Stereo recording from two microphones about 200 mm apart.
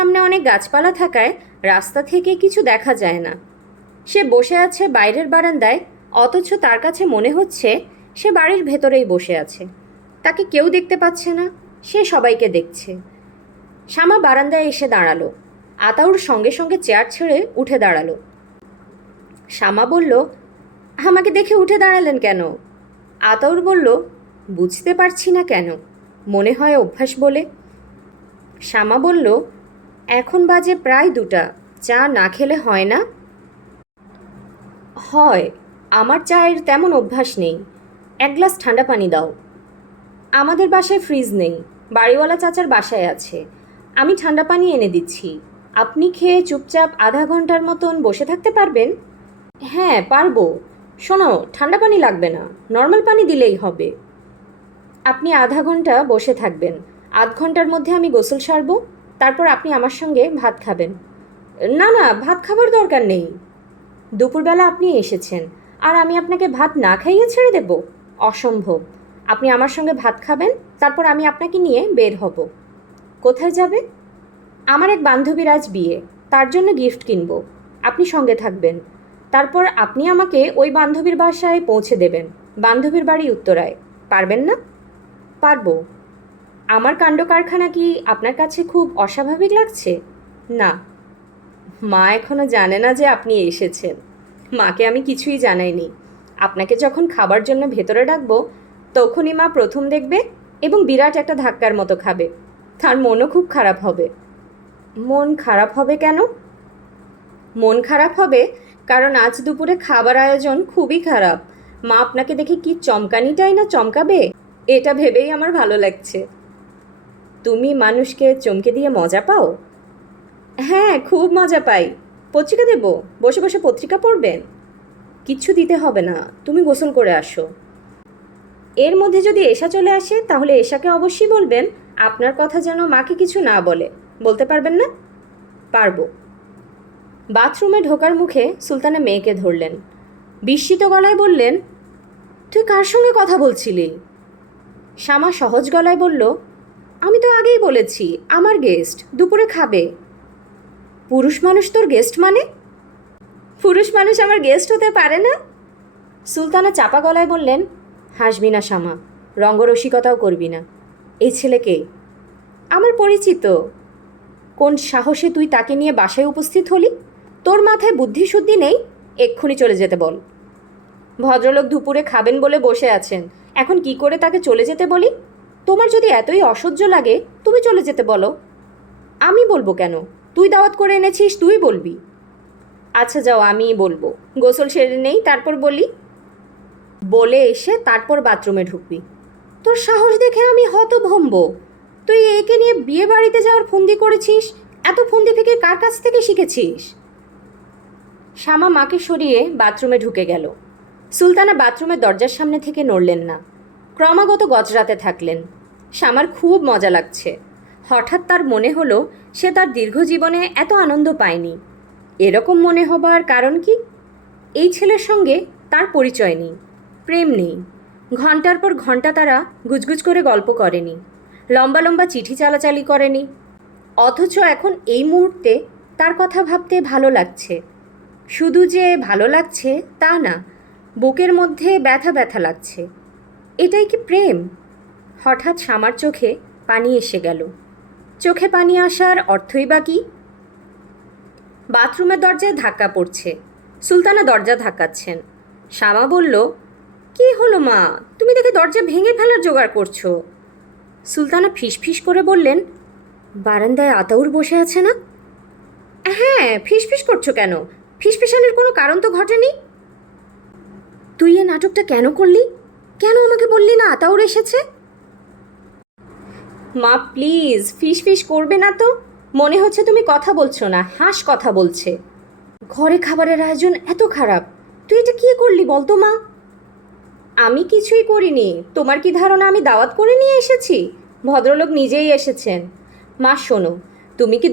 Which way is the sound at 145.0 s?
40° right (ahead or behind).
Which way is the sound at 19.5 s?
40° right (ahead or behind).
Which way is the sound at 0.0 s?
40° right (ahead or behind).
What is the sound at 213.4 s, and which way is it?
A woman's voice, 40° right (ahead or behind).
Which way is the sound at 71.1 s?
35° right (ahead or behind).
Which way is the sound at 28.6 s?
40° right (ahead or behind).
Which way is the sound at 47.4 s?
35° right (ahead or behind).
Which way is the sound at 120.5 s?
40° right (ahead or behind).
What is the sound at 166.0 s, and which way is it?
Speech, 40° right (ahead or behind).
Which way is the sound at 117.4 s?
35° right (ahead or behind).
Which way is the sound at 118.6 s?
40° right (ahead or behind).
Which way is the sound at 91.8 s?
40° right (ahead or behind).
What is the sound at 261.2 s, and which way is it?
A woman's voice, 45° right (ahead or behind).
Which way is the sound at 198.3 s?
40° right (ahead or behind).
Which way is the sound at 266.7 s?
35° right (ahead or behind).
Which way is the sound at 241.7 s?
45° right (ahead or behind).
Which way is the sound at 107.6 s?
35° right (ahead or behind).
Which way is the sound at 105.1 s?
35° right (ahead or behind).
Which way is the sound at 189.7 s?
40° right (ahead or behind).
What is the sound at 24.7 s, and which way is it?
A woman's voice, 40° right (ahead or behind).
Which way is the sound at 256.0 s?
45° right (ahead or behind).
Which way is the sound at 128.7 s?
40° right (ahead or behind).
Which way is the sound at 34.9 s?
35° right (ahead or behind).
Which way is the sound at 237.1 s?
45° right (ahead or behind).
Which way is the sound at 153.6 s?
35° right (ahead or behind).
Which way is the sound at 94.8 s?
40° right (ahead or behind).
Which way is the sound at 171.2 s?
35° right (ahead or behind).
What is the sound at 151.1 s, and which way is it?
A woman's voice, 35° right (ahead or behind).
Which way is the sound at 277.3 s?
40° right (ahead or behind).